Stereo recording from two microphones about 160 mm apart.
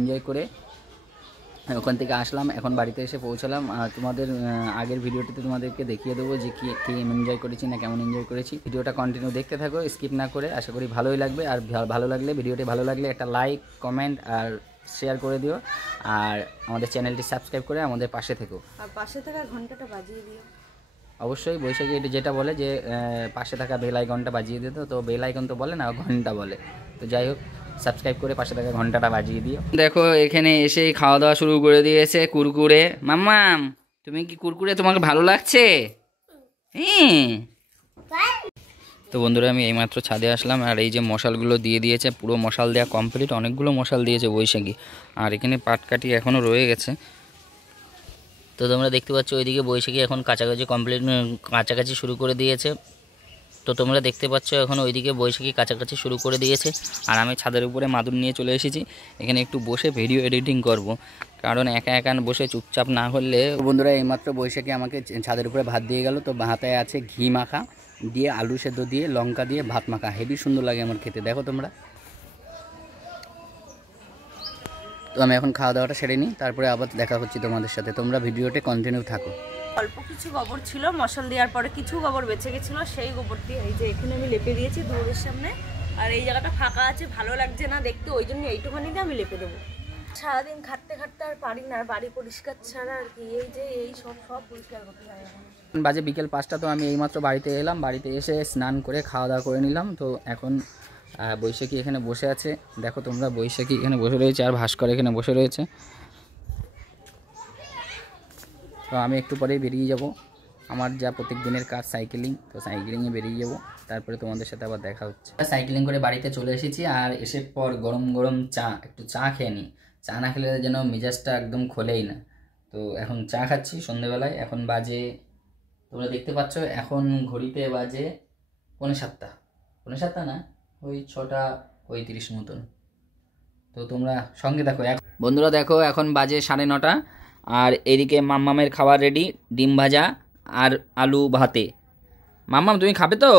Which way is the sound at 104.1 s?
Centre (ahead or behind).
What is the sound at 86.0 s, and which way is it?
A woman's voice, 80° right.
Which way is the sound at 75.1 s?
20° right (ahead or behind).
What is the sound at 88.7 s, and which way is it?
Speech, centre (ahead or behind).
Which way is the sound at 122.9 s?
20° right (ahead or behind).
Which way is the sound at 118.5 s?
10° right (ahead or behind).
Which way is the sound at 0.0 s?
15° right (ahead or behind).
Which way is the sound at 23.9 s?
10° right (ahead or behind).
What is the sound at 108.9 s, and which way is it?
Speech, 20° right (ahead or behind).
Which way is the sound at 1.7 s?
10° right (ahead or behind).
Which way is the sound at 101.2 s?
30° right (ahead or behind).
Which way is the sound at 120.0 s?
10° right (ahead or behind).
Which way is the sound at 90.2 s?
Centre (ahead or behind).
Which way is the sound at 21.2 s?
10° right (ahead or behind).